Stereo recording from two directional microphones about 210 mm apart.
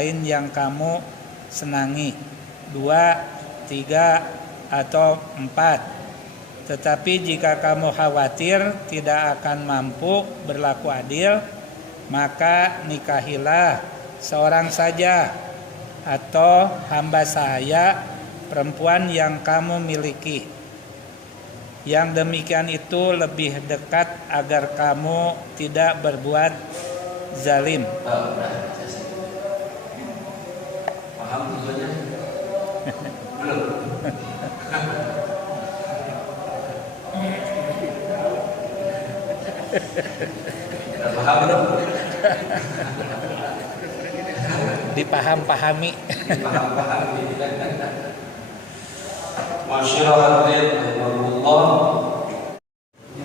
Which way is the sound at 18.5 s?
45° left (ahead or behind).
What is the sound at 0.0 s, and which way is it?
A man's voice, 40° left (ahead or behind).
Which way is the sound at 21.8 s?
45° left (ahead or behind).